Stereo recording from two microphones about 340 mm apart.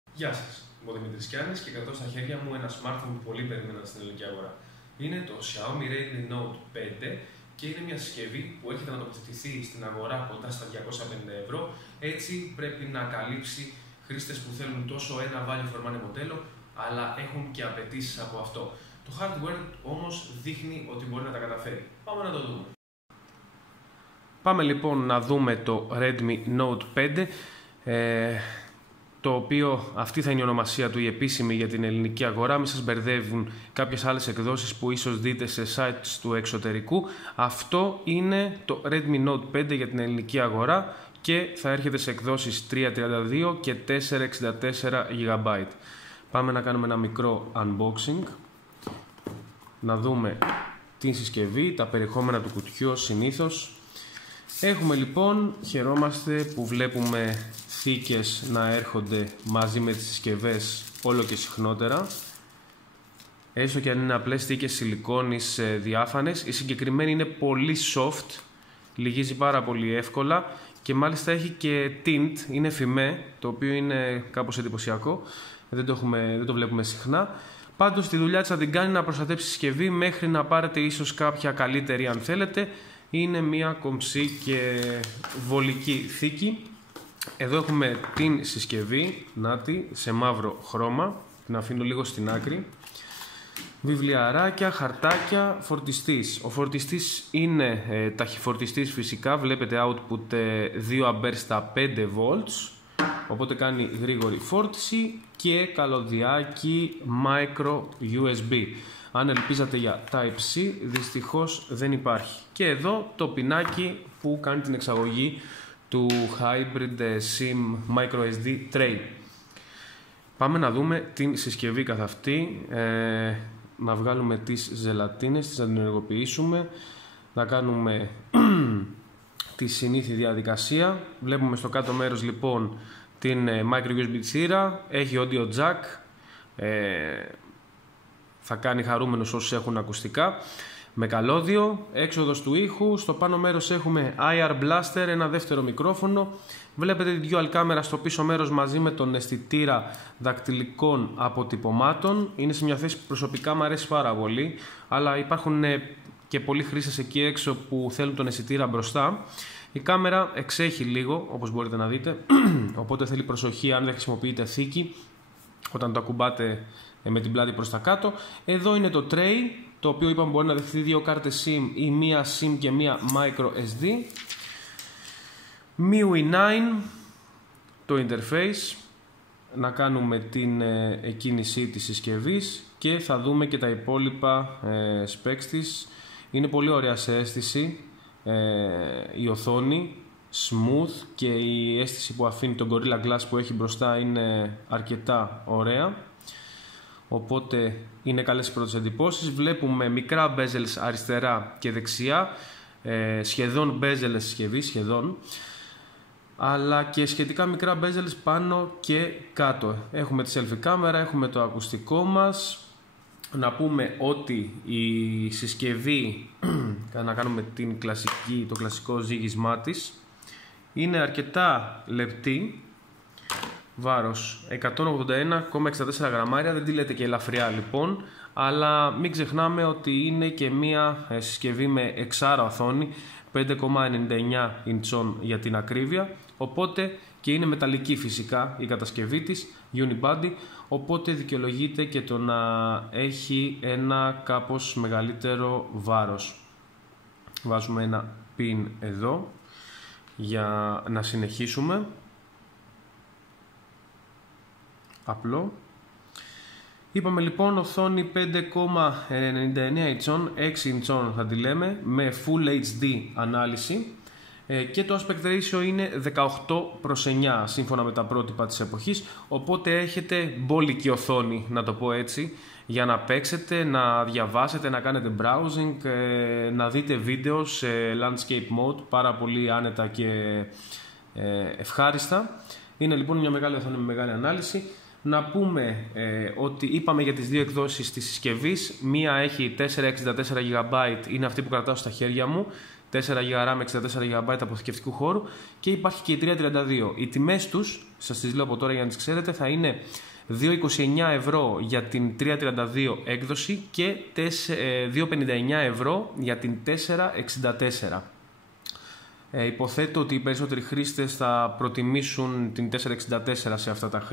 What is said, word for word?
Γεια σας, είμαι ο Δημήτρης Κιάνης και κρατώ στα χέρια μου ένα smartphone που πολλοί περίμεναν στην ελληνική αγορά. Είναι το Xiaomi Redmi Note πέντε και είναι μια συσκευή που έχετε να τοποθετηθεί στην αγορά κοντά στα διακόσια πενήντα ευρώ. Έτσι πρέπει να καλύψει χρήστες που θέλουν τόσο ένα value for money μοντέλο, αλλά έχουν και απαιτήσεις από αυτό. Το hardware όμως δείχνει ότι μπορεί να τα καταφέρει. Πάμε να το δούμε. Πάμε λοιπόν να δούμε το Redmi Note πέντε. Ε... το οποίο αυτή θα είναι η ονομασία του, η επίσημη για την ελληνική αγορά. Μην σας μπερδεύουν κάποιες άλλες εκδόσεις που ίσως δείτε σε sites του εξωτερικού. Αυτό είναι το Redmi Note πέντε για την ελληνική αγορά και θα έρχεται σε εκδόσεις τριακόσια τριάντα δύο και τετρακόσια εξήντα τέσσερα τζι μπι. Πάμε να κάνουμε ένα μικρό unboxing, να δούμε την συσκευή, τα περιεχόμενα του κουτιού συνήθως. Έχουμε λοιπόν, χαιρόμαστε που βλέπουμε θήκες να έρχονται μαζί με τις συσκευές όλο και συχνότερα, έστω και αν είναι απλές θήκες σιλικόνης διάφανες. Η συγκεκριμένη είναι πολύ soft, λυγίζει πάρα πολύ εύκολα και μάλιστα έχει και tint, είναι φημέ, το οποίο είναι κάπως εντυπωσιακό, δεν το, έχουμε, δεν το βλέπουμε συχνά. Πάντως τη δουλειά της θα την κάνει να προστατέψει τη συσκευή μέχρι να πάρετε ίσως κάποια καλύτερη αν θέλετε. Είναι μια κομψή και βολική θήκη. Εδώ έχουμε την συσκευή, νάτι, σε μαύρο χρώμα, την αφήνω λίγο στην άκρη. Βιβλιαράκια, χαρτάκια, φορτιστής. Ο φορτιστής είναι ε, ταχυφορτιστής φυσικά, βλέπετε output ε, δύο αμπέρ στα πέντε βολτ, οπότε κάνει γρήγορη φόρτιση και καλωδιάκι micro γιου ες μπι. Αν ελπίζατε για Type-C, δυστυχώς δεν υπάρχει. Και εδώ το πινάκι που κάνει την εξαγωγή του Hybrid SIM microSD tray. Πάμε να δούμε την συσκευή καθ' αυτή, ε, να βγάλουμε τις ζελατίνες, τις να την ενεργοποιήσουμε, να κάνουμε τη συνήθη διαδικασία. Βλέπουμε στο κάτω μέρος λοιπόν την micro γιου ες μπι τσίρα, έχει audio jack, ε, θα κάνει χαρούμενος όσους έχουν ακουστικά με καλώδιο, έξοδος του ήχου. Στο πάνω μέρος έχουμε άι αρ Blaster, ένα δεύτερο μικρόφωνο. Βλέπετε την dual camera στο πίσω μέρος μαζί με τον αισθητήρα δακτυλικών αποτυπωμάτων. Είναι σε μια θέση που προσωπικά μου αρέσει πάρα πολύ, αλλά υπάρχουν και πολλοί χρήστες εκεί έξω που θέλουν τον αισθητήρα μπροστά. Η κάμερα εξέχει λίγο, όπως μπορείτε να δείτε, οπότε θέλει προσοχή αν δεν χρησιμοποιείτε θήκη όταν το ακουμπάτε με την πλάτη προς τα κάτω. Εδώ είναι το tray, το οποίο είπαμε μπορεί να δεχθεί δύο κάρτες SIM ή μία SIM και μία microSD. εμ άι γιου ι εννιά το interface, να κάνουμε την ε, εκκίνησή της συσκευής και θα δούμε και τα υπόλοιπα ε, specs της. Είναι πολύ ωραία σε αίσθηση ε, η οθόνη, smooth, και η αίσθηση που αφήνει το Gorilla Glass που έχει μπροστά είναι αρκετά ωραία, οπότε είναι καλές οι πρώτες εντυπώσεις. Βλέπουμε μικρά bezels αριστερά και δεξιά, ε, σχεδόν bezel συσκευή, σχεδόν, αλλά και σχετικά μικρά bezels πάνω και κάτω. Έχουμε τη selfie κάμερα, έχουμε το ακουστικό μας. Να πούμε ότι η συσκευή, να κάνουμε την κλασική, το κλασικό ζύγισμά της, είναι αρκετά λεπτή, βάρος εκατόν ογδόντα ένα κόμμα εξήντα τέσσερα γραμμάρια, δεν τη λέτε και ελαφριά λοιπόν, αλλά μην ξεχνάμε ότι είναι και μία συσκευή με εξάρα οθόνη, πέντε κόμμα ενενήντα εννιά ιντσών για την ακρίβεια, οπότε και είναι μεταλλική φυσικά η κατασκευή της, unibody, οπότε δικαιολογείται και το να έχει ένα κάπως μεγαλύτερο βάρος. Βάζουμε ένα pin εδώ για να συνεχίσουμε. Απλό. Είπαμε λοιπόν οθόνη πέντε κόμμα ενενήντα εννιά ιντσών, έξι ιντσών θα τη λέμε, με Full έιτς ντι ανάλυση, και το aspect ratio είναι δεκαοκτώ προς εννιά σύμφωνα με τα πρότυπα της εποχής, οπότε έχετε μπόλικη οθόνη, να το πω έτσι, για να παίξετε, να διαβάσετε, να κάνετε browsing, να δείτε βίντεο σε landscape mode πάρα πολύ άνετα και ευχάριστα. Είναι λοιπόν μια μεγάλη οθόνη με μεγάλη ανάλυση. Να πούμε ε, ότι είπαμε για τις δύο εκδόσεις της συσκευής. Μία έχει τετρακόσια εξήντα τέσσερα τζι μπι, είναι αυτή που κρατάω στα χέρια μου, τέσσερα τζι μπι RAM, εξήντα τέσσερα τζι μπι αποθηκευτικού χώρου, και υπάρχει και η τριακόσια τριάντα δύο. Οι τιμές τους, σας τις λέω από τώρα για να τις ξέρετε, θα είναι διακόσια είκοσι εννιά ευρώ για την τριακόσια τριάντα δύο έκδοση και διακόσια πενήντα εννιά ευρώ για την τετρακόσια εξήντα τέσσερα. Ε, υποθέτω ότι οι περισσότεροι χρήστες θα προτιμήσουν την τετρακόσια εξήντα τέσσερα σε αυτά τα χρήματα.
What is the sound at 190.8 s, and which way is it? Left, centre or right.
Speech, centre.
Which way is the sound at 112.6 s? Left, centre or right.
Centre.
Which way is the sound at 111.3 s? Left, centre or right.
Left.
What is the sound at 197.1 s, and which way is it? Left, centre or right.
Speech, left.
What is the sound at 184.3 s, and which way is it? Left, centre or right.
Mantra, left.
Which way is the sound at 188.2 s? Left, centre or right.
Left.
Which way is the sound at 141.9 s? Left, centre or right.
Centre.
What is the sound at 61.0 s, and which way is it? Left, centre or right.
Speech, left.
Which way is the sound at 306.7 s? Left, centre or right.
Centre.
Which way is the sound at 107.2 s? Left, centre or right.
Centre.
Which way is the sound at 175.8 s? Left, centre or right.
Centre.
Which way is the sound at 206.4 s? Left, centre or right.
Centre.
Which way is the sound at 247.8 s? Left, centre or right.
Left.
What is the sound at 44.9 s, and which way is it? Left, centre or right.
Speech, centre.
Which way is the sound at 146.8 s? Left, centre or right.
Centre.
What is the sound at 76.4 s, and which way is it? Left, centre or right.
A man's voice, centre.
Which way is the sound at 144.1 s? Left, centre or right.
Centre.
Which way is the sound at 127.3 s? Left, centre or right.
Centre.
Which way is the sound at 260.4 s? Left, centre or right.
Centre.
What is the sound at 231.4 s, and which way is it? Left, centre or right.
Speech, centre.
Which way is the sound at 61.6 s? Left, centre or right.
Left.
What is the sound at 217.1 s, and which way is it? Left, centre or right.
Speech, centre.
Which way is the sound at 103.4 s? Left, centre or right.
Centre.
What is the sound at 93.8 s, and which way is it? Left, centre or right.
Speech, centre.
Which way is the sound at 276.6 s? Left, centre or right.
Centre.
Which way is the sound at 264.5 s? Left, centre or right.
Centre.